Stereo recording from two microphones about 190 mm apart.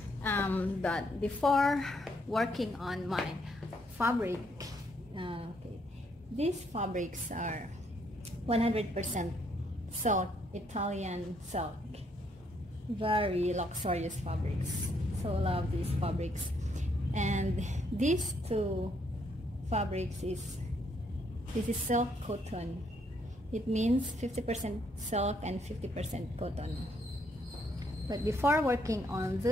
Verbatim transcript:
um, but before working on my fabric, uh, okay, these fabrics are one hundred percent silk, Italian silk, very luxurious fabrics. So love these fabrics. And these two fabrics is, this is silk cotton. It means fifty percent silk and fifty percent cotton. But before working on this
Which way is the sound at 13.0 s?
30° right (ahead or behind).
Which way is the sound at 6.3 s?
35° right (ahead or behind).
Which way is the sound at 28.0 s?
15° right (ahead or behind).